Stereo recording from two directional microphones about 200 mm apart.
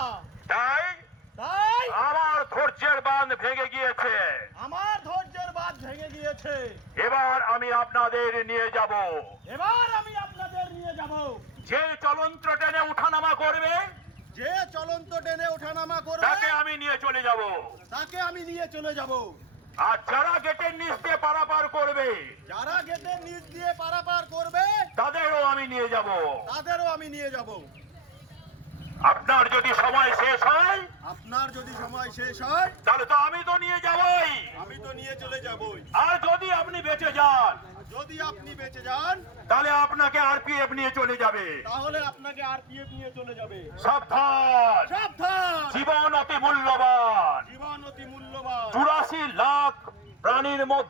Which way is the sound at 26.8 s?
5° left (ahead or behind).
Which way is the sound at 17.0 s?
35° right (ahead or behind).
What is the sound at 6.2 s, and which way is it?
A man's voice, 5° left (ahead or behind).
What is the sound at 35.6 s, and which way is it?
A man's voice, 25° right (ahead or behind).